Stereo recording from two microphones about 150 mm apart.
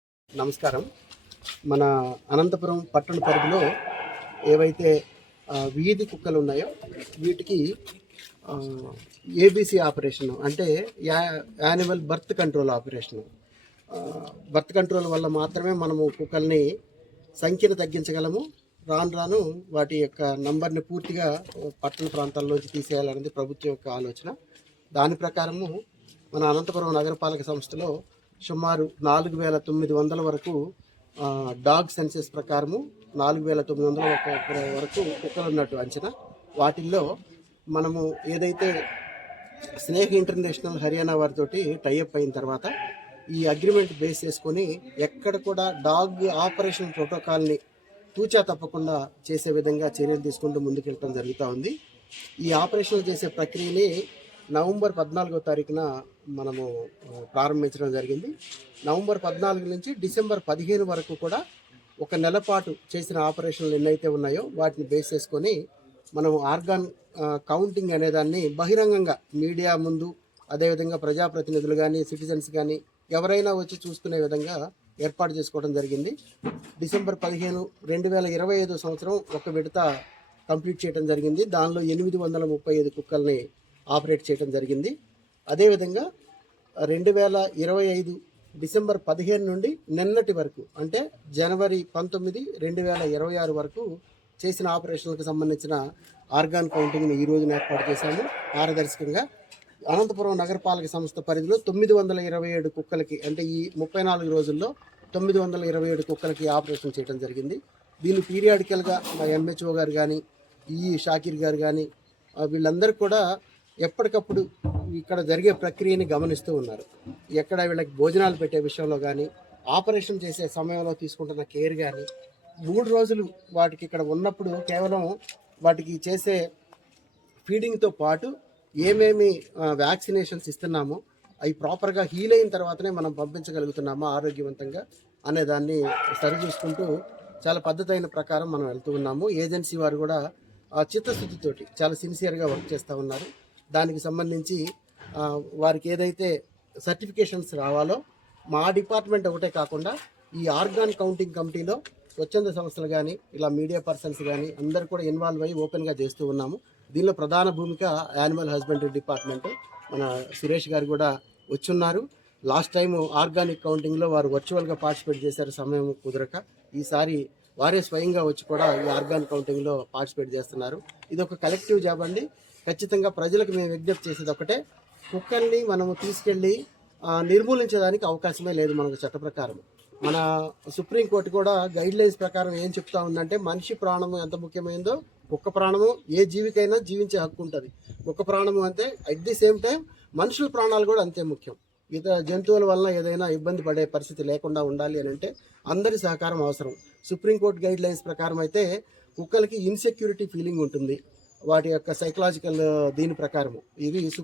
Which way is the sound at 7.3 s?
40° right (ahead or behind).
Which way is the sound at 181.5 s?
45° right (ahead or behind).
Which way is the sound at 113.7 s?
45° right (ahead or behind).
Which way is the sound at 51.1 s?
45° right (ahead or behind).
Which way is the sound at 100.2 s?
60° right (ahead or behind).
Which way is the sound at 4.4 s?
45° right (ahead or behind).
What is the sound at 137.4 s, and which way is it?
A man's voice, 40° right (ahead or behind).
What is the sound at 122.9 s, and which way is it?
Speech, 70° right (ahead or behind).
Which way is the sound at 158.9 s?
40° right (ahead or behind).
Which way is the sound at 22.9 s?
45° right (ahead or behind).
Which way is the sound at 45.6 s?
50° right (ahead or behind).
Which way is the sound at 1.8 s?
45° right (ahead or behind).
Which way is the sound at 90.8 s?
45° right (ahead or behind).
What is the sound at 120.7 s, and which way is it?
Speech, 80° right.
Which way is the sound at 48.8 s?
50° right (ahead or behind).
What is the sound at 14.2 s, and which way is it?
A man's voice, 50° right (ahead or behind).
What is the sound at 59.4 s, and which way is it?
Speech, 40° right (ahead or behind).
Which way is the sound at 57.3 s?
40° right (ahead or behind).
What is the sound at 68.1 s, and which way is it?
Speech, 40° right (ahead or behind).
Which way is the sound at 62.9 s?
45° right (ahead or behind).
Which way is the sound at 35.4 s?
45° right (ahead or behind).